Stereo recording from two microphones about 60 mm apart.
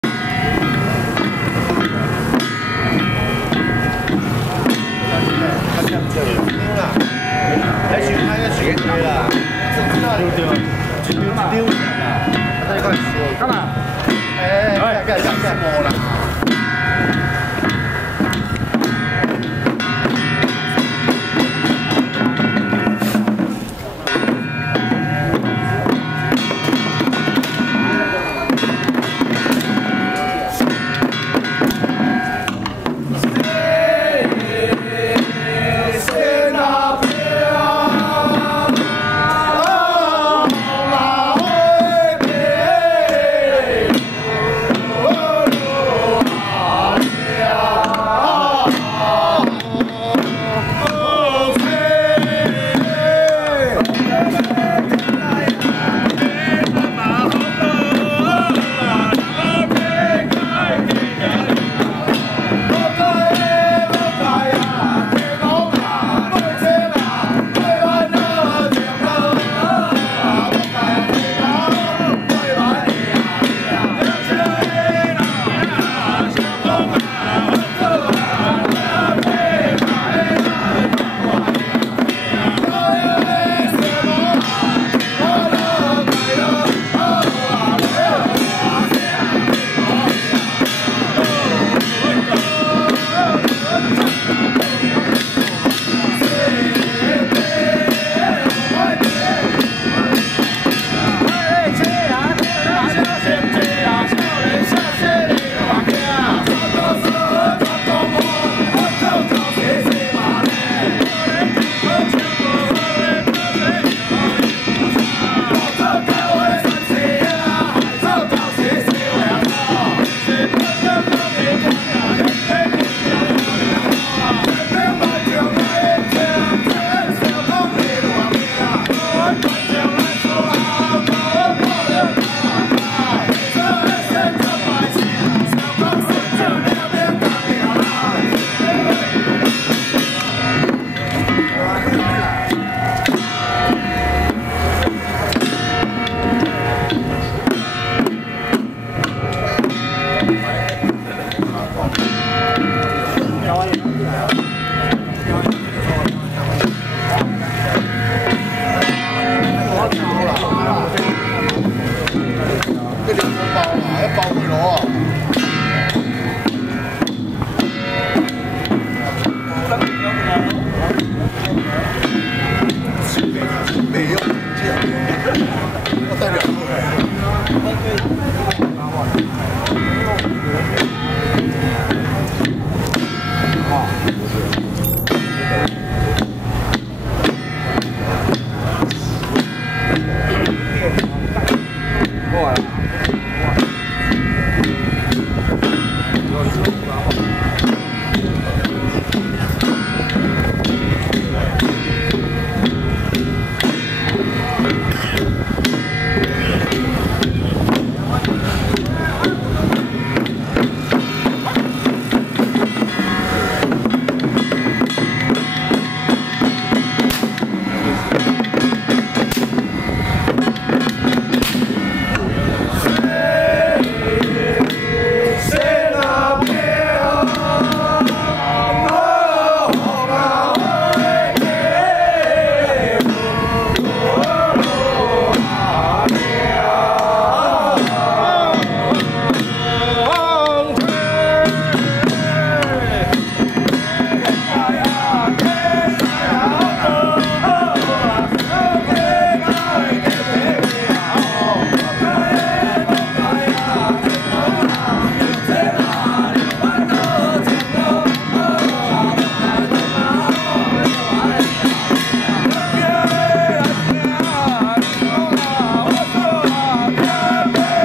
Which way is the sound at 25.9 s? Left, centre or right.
Left.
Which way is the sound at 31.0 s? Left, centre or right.
Left.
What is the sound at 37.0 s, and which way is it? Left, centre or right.
Music, left.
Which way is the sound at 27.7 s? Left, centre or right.
Left.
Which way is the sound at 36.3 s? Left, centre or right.
Left.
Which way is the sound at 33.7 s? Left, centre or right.
Left.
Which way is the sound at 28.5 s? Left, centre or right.
Left.